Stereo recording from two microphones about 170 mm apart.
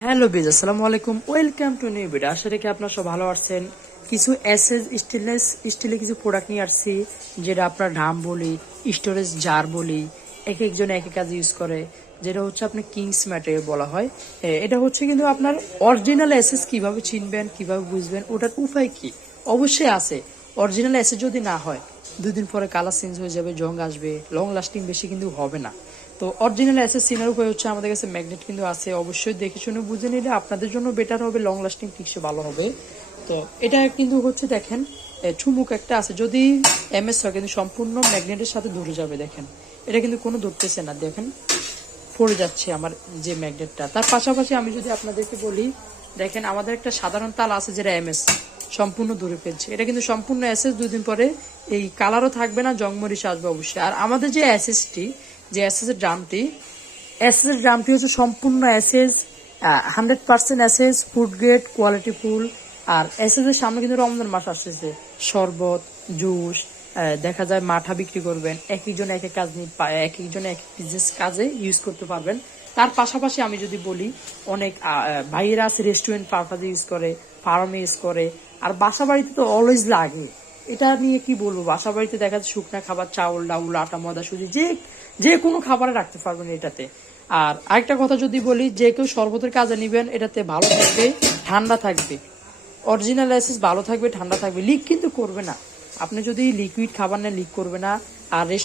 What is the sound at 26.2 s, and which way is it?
Speech, 10° left (ahead or behind).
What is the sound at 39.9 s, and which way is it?
Speech, centre (ahead or behind).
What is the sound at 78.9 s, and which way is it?
Speech, 15° left (ahead or behind).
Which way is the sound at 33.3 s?
45° left (ahead or behind).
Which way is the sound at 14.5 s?
10° left (ahead or behind).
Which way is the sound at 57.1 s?
10° left (ahead or behind).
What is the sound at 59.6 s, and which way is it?
A woman's voice, 15° left (ahead or behind).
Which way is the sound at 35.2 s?
Centre (ahead or behind).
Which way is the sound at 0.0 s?
10° left (ahead or behind).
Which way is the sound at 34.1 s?
15° left (ahead or behind).